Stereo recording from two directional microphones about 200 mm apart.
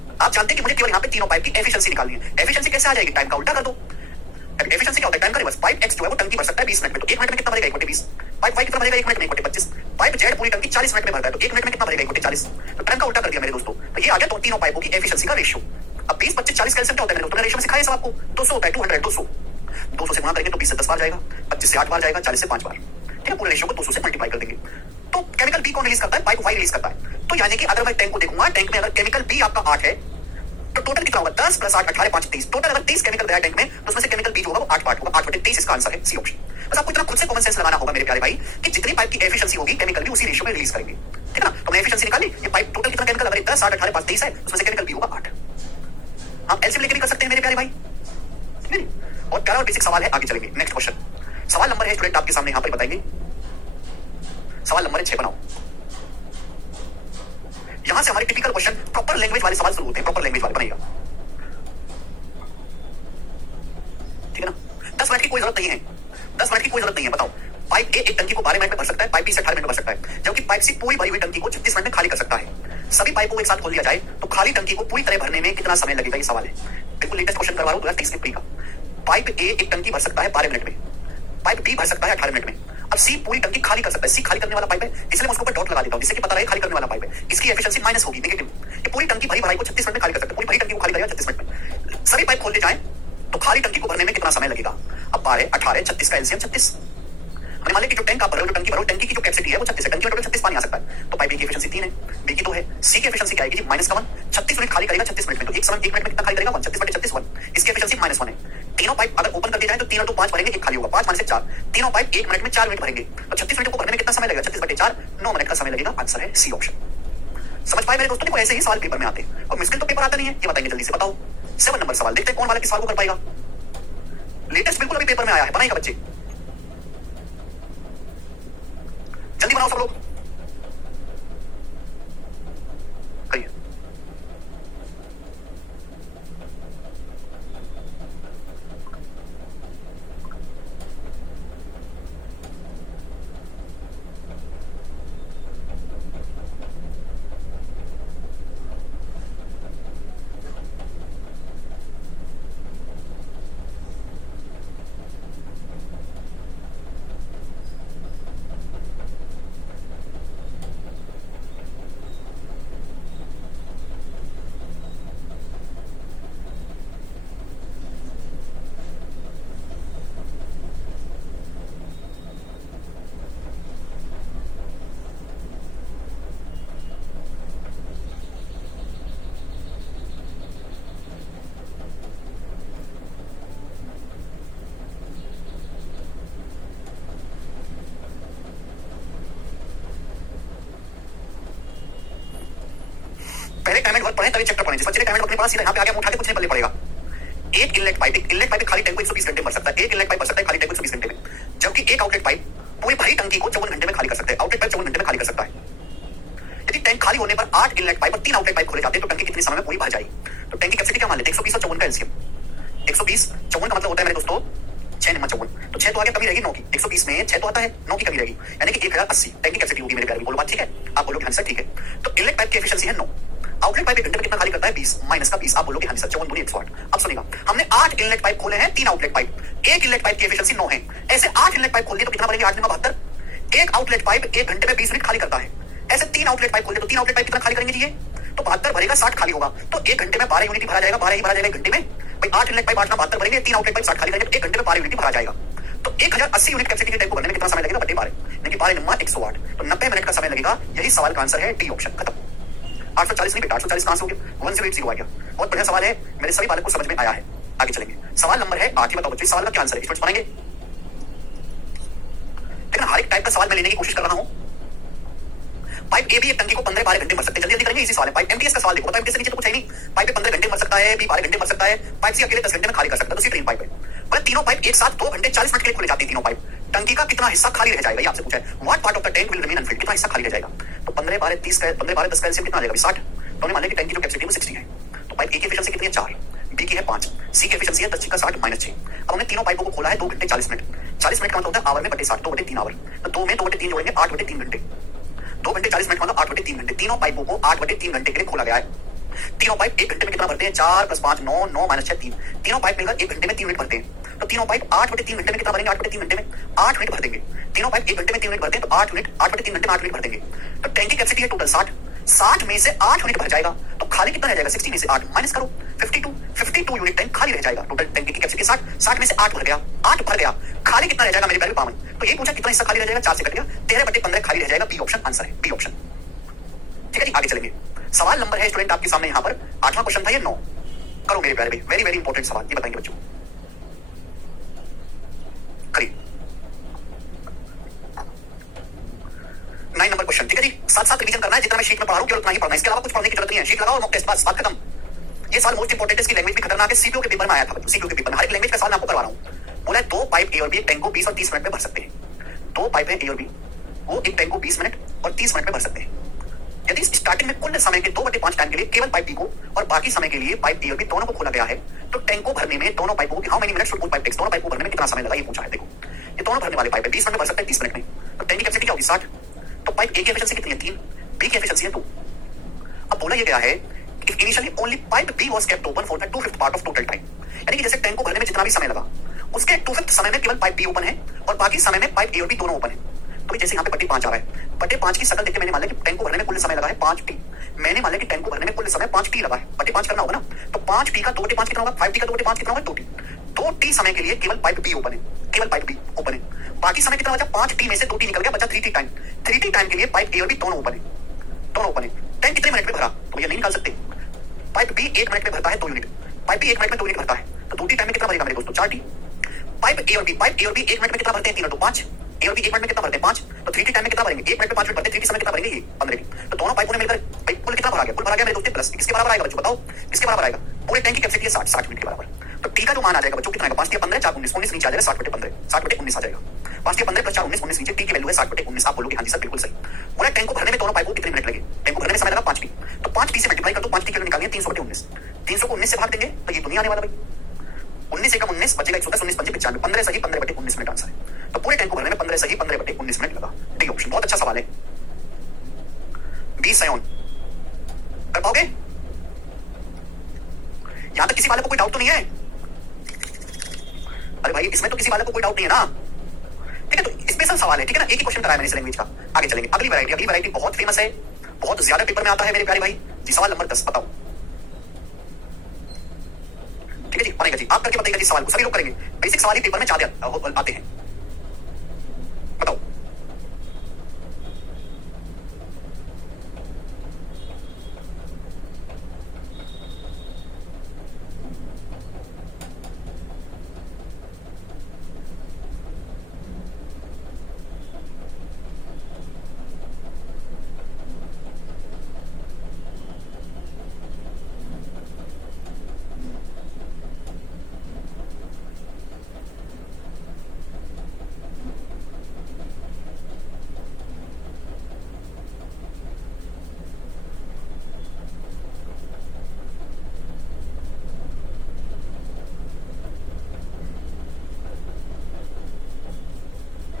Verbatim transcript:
आप जानते हैं कि मुझे केवल यहाँ पे तीनों पाइप की एफिशिएंसी निकालनी है। एफिशिएंसी कैसे आ जाएगी? टाइम का उल्टा कर दो। एफिशिएंसी क्या होता है? टाइम का रिवर्स। पाइप एक्स जो है वो टंकी भर सकता है बीस मिनट में, तो एक मिनट में कितना भरेगा? एक बटे बीस। पाइप वाई कितना भरेगा? एक मिनट में एक बटे पच्चीस। पाइप जेड पूरी टंकी चालीस मिनट में भरता है, तो एक मिनट में कितना भरेगा? एक बटे चालीस। तो टाइम का उल्टा कर दिया मेरे दोस्तों। तो ये आ गया तो तीनों पाइपों की एफिशिएंसी का रेशियो। अब बीस पच्चीस चालीस कैल्सियम क्या होता है मेरे दोस्तों? मैंने रेशियो में सिखाया सब आपको। दो सौ होता है, टू हंड्रेड, दो सौ दो सौ से गुणा करेंगे तो बीस से दस बार जाएगा, पच्चीस से आठ बार जाएगा, चालीस से पांच बार। ठीक है, पूरे रेशियो को दो सौ से मल्टीप्लाई कर देंगे। तो केमिकल बी कौन रिलीज करता है? पाइप वाई रिलीज करता है। तो यानी कि अगर मैं टैंक को देखूंगा, टैंक में अगर केमिकल बी आपका आठ है तो टोटल कितना होगा? दस प्लस आठ अठारह पांच तीस। टोटल अगर तीस केमिकल गया टैंक में तो उसमें से केमिकल बी जो होगा वो आठ पार्ट होगा। आठ बटे तेईस इसका आंसर है, सी ऑप्शन। बस आपको इतना खुद से कॉमन सेंस लगाना होगा मेरे प्यारे भाई कि जितनी पाइप की एफिशिएंसी होगी केमिकल भी उसी रेशियो में रिलीज करेंगे। ठीक है ना? तो हमने एफिशिएंसी निकाली। ये पाइप टोटल कितना केमिकल? अगर दस आठ अठारह पांच तेईस है उसमें से केमिकल बी होगा आठ। हम एलसीएम लेके भी कर सकते हैं मेरे प्यारे भाई। और प्यारा और बेसिक सवाल है, आगे चलेंगे। नेक्स्ट क्वेश्चन सवाल नंबर है स्टूडेंट आपके सामने यहाँ पर बताएंगे। सवाल नंबर छह बनाओ। यहां से हमारे टिपिकल क्वेश्चन प्रॉपर लैंग्वेज वाले सवाल शुरू होते हैं। प्रॉपर लैंग्वेज वाले बनेगा, ठीक है ना? दस मिनट की कोई जरूरत नहीं है। दस मिनट की कोई जरूरत नहीं है। बताओ, पाइप ए एक टंकी को बारह मिनट में भर सकता है, पाइप बी से अठारह मिनट में भर सकता है, जबकि पाइप सी पूरी भरी हुई टंकी को छत्तीस मिनट में खाली कर सकता है। सभी पाइपों को एक साथ खोल दिया जाए तो खाली टंकी को पूरी तरह भरने में कितना समय लगेगा? ये सवाल है। बिल्कुल लेटेस्ट क्वेश्चन करवा रहा हूं दो हज़ार तेईस के प्री का। पाइप ए एक टंकी भर सकता है बारह मिनट में, पाइप बी भर सकता है अठारह मिनट में। अब सी पूरी टंकी खाली कर सकता है। सी खाली करने वाला पाइप है, इसलिए मैं उसके ऊपर डॉट लगा देता हूं जिससे कि पता रहे खाली करने वाला पाइप है। इसकी एफिशिएंसी माइनस होगी, नेगेटिव। ये पूरी टंकी भरी भराई को छत्तीस मिनट में खाली कर सकता है। पूरी भरी टंकी को खाली करेगा छत्तीस मिनट में। सभी पाइप खोल दिए जाए तो खाली टंकी को भरने में कितना समय लगेगा? अब बारह अठारह छत्तीस का एलसीएम छत्तीस। हमने मान लिया कि जो टैंक आप भरो, जो टंकी भरो, टंकी की जो कैपेसिटी है वो छत्तीस है। टंकी में टोटल छत्तीस पानी आ सकता है। तो पाइप ए की एफिशिएंसी तीन है, बी की दो है, सी की एफिशिएंसी क्या आएगी जी? माइनस का वन। छत्तीस मिनट खाली करेगा छत्तीस मिनट में, तो एक समय एक मिनट में कितना खाली करेगा? वन। छत्तीस बटे छत्तीस वन। इसकी एफिशिएंसी माइनस वन है। तीनों पाइप अगर ओपन कर दिए जाए तो तीन और दो पांच भरेंगे, एक खाली होगा। पांच माइनस से चार। तीनों पाइप एक मिनट में चार मिनट भरेंगे, तो छत्तीस मिनट को भरने में कितना समय लगेगा? छत्तीस बटे चार, नौ मिनट का समय लगेगा। आंसर है सी ऑप्शन। समझ पाए मेरे दोस्तों? देखो ऐसे ही सवाल पेपर में आते हैं और मुश्किल तो पेपर आता नहीं है, ये बताएंगे जल्दी से। बताओ सेवन नंबर सवाल, देखते हैं कौन वाला किस सवाल को कर पाएगा। लेटेस्ट बिल्कुल अभी पेपर में आया है, बनाएगा बच्चे, जल्दी बनाओ सब लोग। करिए। पहले टाइम एंड वर्क पढ़े तभी चैप्टर पढ़े। जिस बच्चे ने टाइम एंड वर्क अपने पास सीधा यहाँ पे आ गया, उठा के कुछ नहीं पल्ले पड़ेगा। एक इनलेट पाइप, एक इनलेट पाइप खाली टैंक को एक सौ बीस घंटे में भर सकता है। एक इनलेट पाइप भर सकता है खाली टैंक को एक सौ बीस घंटे में, जबकि एक आउटलेट पाइप पूरी भरी टंकी को चौवन घंटे में खाली कर सकता है। आउटलेट पाइप चौवन घंटे में खाली कर सकता है। यदि टैंक खाली होने पर आठ इनलेट पाइप और तीन आउटलेट पाइप खोले जाते हैं तो टंकी कितने समय में पूरी भर जाएगी? तो टैंक की कैपेसिटी क्या मान लेते हैं? एक सौ बीस और चौवन का एलसीएम। एक सौ बीस चौवन का मतलब होता है मेरे दोस्तों छह नंबर चौवन, तो छह तो आगे कमी रहेगी नौ की। एक सौ बीस में छह तो आता है, नौ की कमी रहेगी, यानी कि एक हजार अस्सी टैंक की कैपेसिटी होगी मेरे प्यारे। बोलो बात ठीक है? आप बोलोगे हाँ सर ठीक है। तो इनलेट पाइप की एफिशिएंसी है नौ, आउटलेट पाइप एक घंटे में कितना खाली करता है? बीस माइनस का बीस। आप बोलोगे हाँ सर चौवन दूनी एक सौ आठ। अब सुनिएगा, हमने आठ इनलेट पाइप खोले हैं, तीन आउटलेट पाइप, एक इनलेट पाइप की एफिशिएंसी नौ है। ऐसे आठ इनलेट पाइप खोल दिए तो कितना बनेगा? आठ में बहत्तर। एक आउटलेट पाइप एक घंटे में बीस मिनट खाली करता है। ऐसे तीन आउटलेट पाइप खोल दिए तो तीन आउटलेट पाइप कितना खाली करेंगे जी? तो बहत्तर भरेगा, साठ खाली होगा, तो एक घंटे में बारह यूनिट भरा जाएगा। बारह ही भरा जाएगा एक घंटे में भाई। आठ इनलेट पाइप आठ ना बहत्तर भरेंगे, तीन आउटलेट पाइप साठ खाली करेंगे, एक घंटे में बारह यूनिट भरा जाएगा। तो एक हजार अस्सी यूनिट कैपेसिटी के टैंक को भरने में कितना समय लगेगा? बटे बारह, यानी कि बारह नंबर एक सौ आठ, तो नब्बे मिनट का समय लगेगा। यही सवाल का आंसर है, डी ऑप्शन। खत्म। आठ सौ चालीस नहीं बेटा, आठ सौ चालीस कहां से हो गया? वन जीरो एट जीरो आ गया। बहुत बढ़िया सवाल है, मेरे सभी बालक को समझ में आया है। आगे चलेंगे, सवाल नंबर है आठ। बताओ बच्चों सवाल का क्या आंसर है? स्टूडेंट्स बनाएंगे? लेकिन हर एक टाइप का सवाल मैं लेने की कोशिश कर रहा हूं। पाइप ए भी एक टंकी को पंद्रह बारह घंटे मर सकते हैं, जल्दी जल्दी करेंगे, इसी सवाल है। पाइप एमटीएस का सवाल देखो, पाइप से नीचे तो कुछ है नहीं, पाइप पंद्रह घंटे मर सकता है, बी बारह घंटे मर सकता है, पाइप सी अकेले दस घंटे में खाली कर सकता है, तो सी ट्रेन पाइप है। पर तीनों पाइप एक साथ दो घंटे चालीस मिनट के लिए खुले जाती है, तीनों पाइप, टंकी का कितना हिस्सा खाली रह जाएगा, ये आपसे पूछा है। What part of the tank will remain Anfield, कितना हिस्सा खाली रह जाएगा। तो पंद्रह बारह तीस का पंद्रह बारह दस का एलसीएम कितना आ जाएगा, साठ। तो हमने माना कि टैंक की जो कैपेसिटी है वो सिक्सटी है, तो पाइप ए की एफिशिएंसी कितनी है, चार, बी की है पांच, सी की एफिशिएंसी है दस का साठ माइनस छह। अब हमने तीनों पाइपों को खोला है दो घंटे चालीस मिनट, चालीस मिनट का मतलब होता है आवर में बटे साठ, दो बटे तीन आवर, तो दो में दो बटे तीन जोड़ेंगे आठ बटे तीन घंटे, दो घंटे चालीस मिनट मतलब आठ बटे तीन घंटे। तीनों पाइपों को आठ बटे तीन घंटे के लिए खोला गया है। तीनों पाइप एक घंटे में कितना भरते हैं, चार प्लस पांच नौ, नौ माइनस छह तीन, तीनों पाइप मिलकर एक घंटे में तीन मिनट भरते हैं। तो तीनों पाइप आठ बटे तीन घंटे में कितना भरेंगे, आठ बटे तीन घंटे में आठ मिनट भर देंगे। तीनों पाइप एक घंटे में तीन मिनट भरते हैं, तो आठ मिनट आठ बटे तीन घंटे में आठ मिनट भर देंगे। तो टैंक की कैपेसिटी है टोटल साठ, साठ में से आठ मिनट भर जाएगा, तो खाली कितना रह जाएगा, साठ में से आठ माइनस करो, बावन, बावन यूनिट टैंक खाली रह जाएगा। टोटल टैंक की कैपेसिटी साठ, साठ में से आठ भर गया, आठ भर गया, खाली कितना रह जाएगा मेरे प्यारे बावन। तो ये पूछा कितना हिस्सा खाली रह जाएगा, चार से कट गया, तेरह बटे पंद्रह खाली रह जाएगा, बी ऑप्शन आंसर है, बी ऑप्शन। ठीक है जी, आगे चलेंगे। सवाल नंबर है स्टूडेंट आपके सामने यहाँ पर आठवां क्वेश्चन था ये, नौ करो मेरे प्यारे भाई, वेरी वेरी इंपॉर्टेंट सवाल, ये बताएंगे बच्चों, करिए नाइन नंबर क्वेश्चन। ठीक है जी, साथ साथ रिवीजन करना है, जितना मैं शीट में पढ़ा रहा हूं केवल उतना ही पढ़ना है, इसके अलावा कुछ पढ़ने की जरूरत नहीं है। शीट लगाओ और मॉक टेस्ट, बस बात खत्म। ये सवाल मोस्ट इंपोर्टेंट है, इसकी लैंग्वेज भी खतरनाक है, सीपीओ के पेपर में आया था, सीपीओ के पेपर में हर एक लैंग्वेज का सवाल आपको करवा रहा हूं। बोला दो पाइप ए और बी एक टैंक को बीस और तीस मिनट में भर सकते हैं। दो पाइप है ए और बी, वो एक टैंक को बीस मिनट और तीस मिनट में भर सकते हैं। यदि स्टार्टिंग में कुल समय के दो बटे पांच टाइम के लिए केवल पाइप बी को और बाकी समय के लिए पाइप ए और बी दोनों को खोला गया है, तो टैंक को भरने में दोनों पाइपों को how many minutes should pipe takes, दोनों पाइप को भरने में कितना समय लगा, ये पूछा है। देखो ये दोनों भरने वाले पाइप है, बीस मिनट में भर सकते हैं, तीस मिनट में, तो टैंक की कैपेसिटी क्या होगी, साठ। तो पाइप ए की एफिशिएंसी कितनी है, तीन, बी की एफिशिएंसी है दो। अब बोला ये गया है initially only pipe B was kept open for the two fifth part of total time, यानी कि जैसे टैंक को भरने में जितना भी समय लगा उसके टू फिफ्थ समय में केवल पाइप बी ओपन है और बाकी समय में पाइप ए और बी दोनों ओपन है। तो जैसे यहाँ पे बटे पांच आ रहा है, बटे पांच की शकल देख के मैंने माना कि टैंक को भरने में कुल समय लगा है पांच टी, मैंने माना कि टैंक को भरने में कुल समय पांच टी लगा है, बटे पांच करना होगा ना, तो पांच टी का दो बटे पांच कितना होगा, फाइव टी का दो बटे पांच कितना होगा, दो टी। दो टी समय के लिए केवल पाइप बी ओपन है, केवल पाइप बी ओपन है, बाकी समय कितना बचा, पांच टी में से दो टी निकल गया, बचा three T time, three T time के लिए पाइप ए और बी दोनों ओपन है, दोनों ओपन है। टैंक कितने मिनट में भरा, तो ये नहीं निकाल सकते। पाइप बी एक मिनट में भरता है दो यूनिट, पाइप बी एक मिनट में दो यूनिट भरता है, तो दो टी टाइम में कितना भरेगा मेरे दोस्तों, चार टी। पाइप ए और बी, पाइप ए और बी एक मिनट में कितना भरते हैं, तीन, तो पांच, ए और बी एक मिनट में कितना भरते हैं, पांच, तो थ्री टी टाइम में कितना भरेंगे, एक मिनट में पांच मिनट भरते, थ्री टी समय कितना भरेंगे, ये पंद्रह। तो दोनों पाइपों ने मिलकर कुल कितना भरा गया, कुल भरा गया मेरे दोस्तों प्लस, किसके बराबर आएगा बच्चों, बताओ किसके बराबर आएगा, पूरे टैंक की कैपेसिटी है साठ, साठ मिनट के बराबर। तो टी का जो मान आ जाएगा बच्चों कितना आएगा, पांच या पंद्रह, चार उन्नीस, उन्नीस नीचे आ जाएगा, साठ बटे पंद्रह, साठ बटे उन्नीस आ जाएगा, पांच या पंद्रह प्लस चार उन्नीस, उन्नीस नीचे, टी की वैल्यू है साठ बटे उन्नीस। आप बोलोगे हाँ जी सर बिल्कुल सही। बोला टैंक को भरने में दोनों पाइपों कितने मिनट लगे, टैंक को भरने में समय लगा पांच टी, तो पांच टी से मल्टीप्लाई कर दो, पांच टी की निकालिए तीन सौ बटे उन्नीस, तीन सौ को उन्नीस से भाग देंगे तो ये तो नहीं आने वाला भाई, उन्नीस एकम उन्नीस बचेगा एक सौ दस, उन्नीस पंजे पचानवे, पंद्रह सही पंद्रह बटे उन्नीस मिनट आंसर है। तो पूरे टैंक को भरने में पंद्रह सही पंद्रह बटे उन्नीस मिनट लगा, डी ऑप्शन। बहुत अच्छा सवाल है, बी सयोन कर पाओगे, यहां तक किसी वाले को कोई डाउट तो नहीं है, अरे भाई इसमें तो किसी वाले को कोई डाउट नहीं है ना, ठीक है। तो स्पेशल सवाल है, ठीक है ना, एक ही क्वेश्चन कराया मैंने इस लैंग्वेज का। आगे चलेंगे, अगली वैरायटी, अगली वैरायटी बहुत फेमस है, बहुत ज्यादा पेपर में आता है मेरे प्यारे भाई जी। सवाल नंबर दस बताओ, ठीक है जी, बनेगा जी, आप करके बताइएगा जी सवाल को, सभी लोग करेंगे, बेसिक सवाल ही पेपर में ज्यादा आते हैं। बताओ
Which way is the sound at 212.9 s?
15° left (ahead or behind).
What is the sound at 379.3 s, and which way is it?
Speech, 15° left (ahead or behind).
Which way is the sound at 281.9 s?
15° left (ahead or behind).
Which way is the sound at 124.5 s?
15° left (ahead or behind).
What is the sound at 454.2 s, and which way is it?
Speech, 15° left (ahead or behind).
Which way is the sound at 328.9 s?
15° left (ahead or behind).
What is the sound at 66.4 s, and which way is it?
Speech, 15° left (ahead or behind).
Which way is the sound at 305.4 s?
15° left (ahead or behind).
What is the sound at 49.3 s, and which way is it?
Speech, 15° left (ahead or behind).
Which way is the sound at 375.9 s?
15° left (ahead or behind).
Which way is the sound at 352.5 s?
15° left (ahead or behind).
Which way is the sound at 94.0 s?
15° left (ahead or behind).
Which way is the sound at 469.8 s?
15° left (ahead or behind).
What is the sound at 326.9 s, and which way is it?
Speech, 15° left (ahead or behind).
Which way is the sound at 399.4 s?
15° left (ahead or behind).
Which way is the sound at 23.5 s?
15° left (ahead or behind).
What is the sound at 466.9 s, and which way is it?
Speech, 15° left (ahead or behind).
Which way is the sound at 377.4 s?
15° left (ahead or behind).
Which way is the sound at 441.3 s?
15° left (ahead or behind).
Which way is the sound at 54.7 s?
15° left (ahead or behind).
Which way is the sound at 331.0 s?
15° left (ahead or behind).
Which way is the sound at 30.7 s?
15° left (ahead or behind).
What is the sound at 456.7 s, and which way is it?
Speech, 15° left (ahead or behind).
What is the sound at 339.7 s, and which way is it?
Speech, 15° left (ahead or behind).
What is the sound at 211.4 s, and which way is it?
Music, 15° left (ahead or behind).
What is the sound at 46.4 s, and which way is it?
Speech, 15° left (ahead or behind).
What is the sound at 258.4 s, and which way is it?
Speech, 15° left (ahead or behind).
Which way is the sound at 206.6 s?
15° left (ahead or behind).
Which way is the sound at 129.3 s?
15° left (ahead or behind).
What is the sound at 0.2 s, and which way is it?
A man's voice, 15° left (ahead or behind).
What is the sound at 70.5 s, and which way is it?
A woman's voice, 15° left (ahead or behind).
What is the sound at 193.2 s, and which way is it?
Speech, 15° left (ahead or behind).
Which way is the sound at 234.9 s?
15° left (ahead or behind).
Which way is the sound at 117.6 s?
15° left (ahead or behind).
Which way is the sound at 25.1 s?
15° left (ahead or behind).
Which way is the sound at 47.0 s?
15° left (ahead or behind).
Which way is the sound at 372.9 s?
15° left (ahead or behind).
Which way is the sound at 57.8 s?
15° left (ahead or behind).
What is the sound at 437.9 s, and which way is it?
Speech, 15° left (ahead or behind).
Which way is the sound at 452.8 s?
15° left (ahead or behind).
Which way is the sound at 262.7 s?
15° left (ahead or behind).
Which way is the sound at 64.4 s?
15° left (ahead or behind).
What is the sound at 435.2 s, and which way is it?
Telephone, 15° left (ahead or behind).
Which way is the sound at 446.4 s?
15° left (ahead or behind).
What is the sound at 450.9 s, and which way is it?
Speech, 15° left (ahead or behind).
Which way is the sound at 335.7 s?
15° left (ahead or behind).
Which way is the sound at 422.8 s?
15° left (ahead or behind).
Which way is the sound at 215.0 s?
15° left (ahead or behind).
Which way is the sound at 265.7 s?
15° left (ahead or behind).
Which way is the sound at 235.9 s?
15° left (ahead or behind).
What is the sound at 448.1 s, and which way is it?
A woman's voice, 15° left (ahead or behind).